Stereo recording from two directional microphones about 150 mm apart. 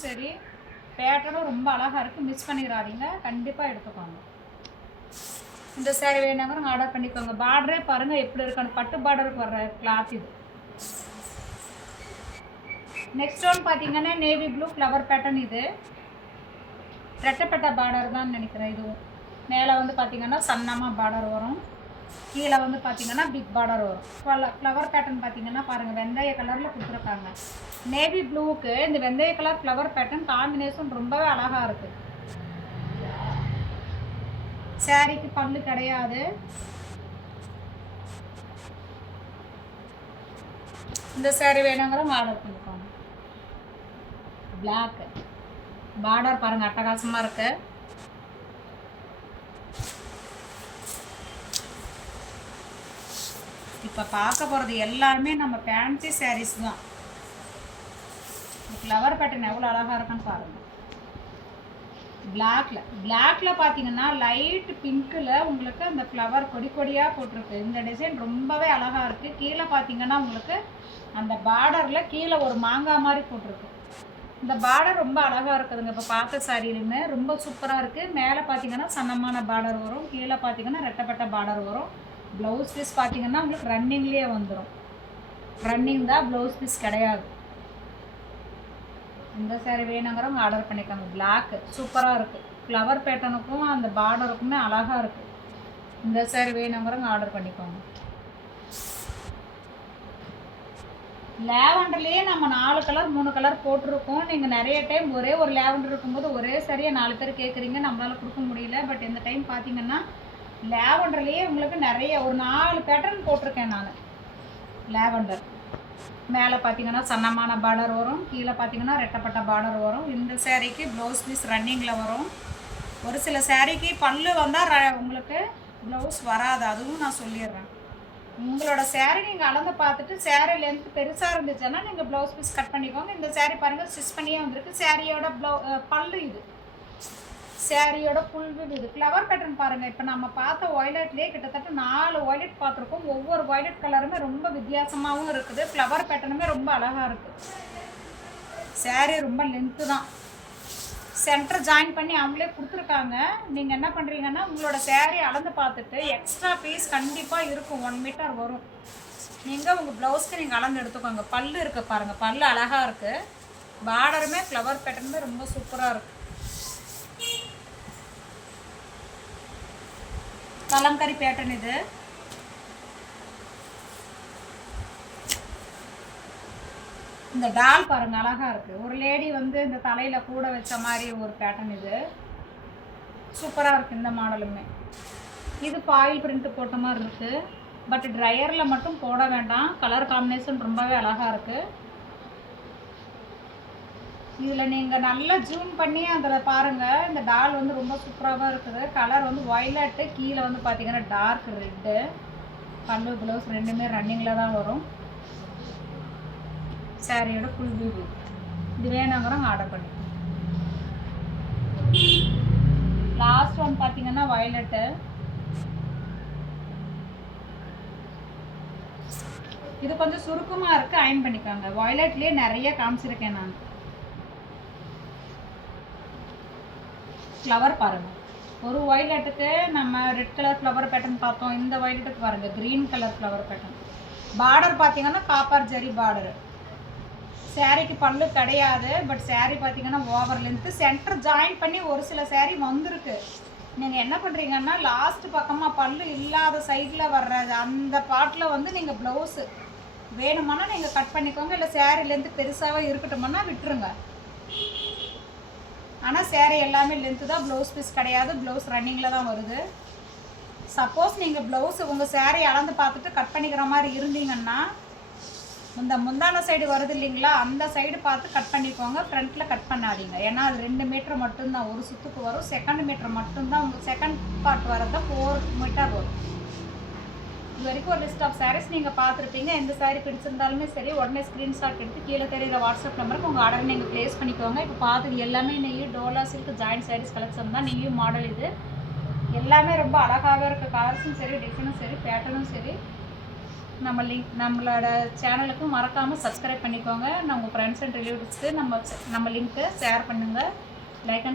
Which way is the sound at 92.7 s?
40° right (ahead or behind).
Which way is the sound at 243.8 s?
25° right (ahead or behind).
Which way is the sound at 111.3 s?
30° right (ahead or behind).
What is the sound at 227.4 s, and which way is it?
A woman's voice, 25° right (ahead or behind).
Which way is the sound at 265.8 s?
15° right (ahead or behind).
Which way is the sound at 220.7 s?
30° right (ahead or behind).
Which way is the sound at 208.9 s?
30° right (ahead or behind).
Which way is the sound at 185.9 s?
35° right (ahead or behind).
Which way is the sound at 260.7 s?
20° right (ahead or behind).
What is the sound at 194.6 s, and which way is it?
A woman's voice, 30° right (ahead or behind).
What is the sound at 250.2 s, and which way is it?
A woman's voice, 25° right (ahead or behind).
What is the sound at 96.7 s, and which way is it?
A woman's voice, 25° right (ahead or behind).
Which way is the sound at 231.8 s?
30° right (ahead or behind).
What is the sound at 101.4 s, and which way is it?
A woman's voice, 30° right (ahead or behind).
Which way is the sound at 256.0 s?
20° right (ahead or behind).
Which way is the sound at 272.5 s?
25° right (ahead or behind).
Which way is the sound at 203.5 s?
25° right (ahead or behind).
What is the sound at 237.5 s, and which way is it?
A woman's voice, 25° right (ahead or behind).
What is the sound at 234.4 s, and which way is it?
A woman's voice, 35° right (ahead or behind).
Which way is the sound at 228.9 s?
25° right (ahead or behind).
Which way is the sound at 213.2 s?
30° right (ahead or behind).